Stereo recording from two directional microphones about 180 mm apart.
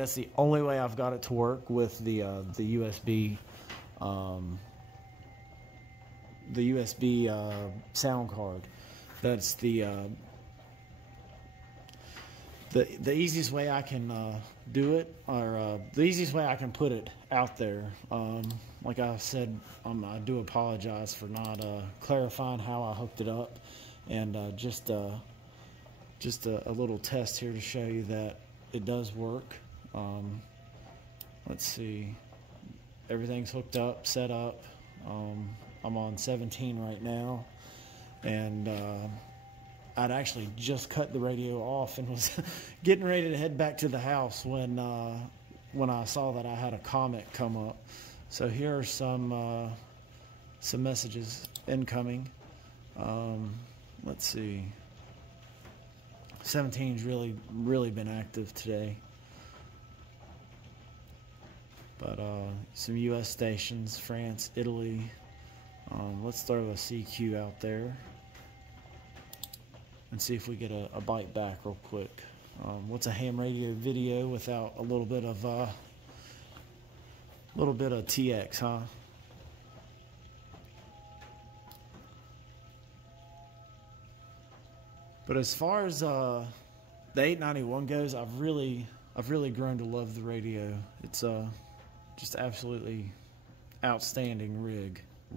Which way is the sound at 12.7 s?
50° right (ahead or behind).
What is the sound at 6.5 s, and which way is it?
A man's voice, 45° right (ahead or behind).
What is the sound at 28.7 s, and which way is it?
Speech, 30° right (ahead or behind).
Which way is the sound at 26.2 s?
50° right (ahead or behind).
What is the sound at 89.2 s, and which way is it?
Speech, 50° right (ahead or behind).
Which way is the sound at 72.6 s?
55° right (ahead or behind).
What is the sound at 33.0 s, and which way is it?
A man's voice, 50° right (ahead or behind).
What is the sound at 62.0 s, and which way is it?
Speech, 55° right (ahead or behind).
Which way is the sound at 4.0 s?
25° right (ahead or behind).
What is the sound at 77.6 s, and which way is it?
Speech, 55° right (ahead or behind).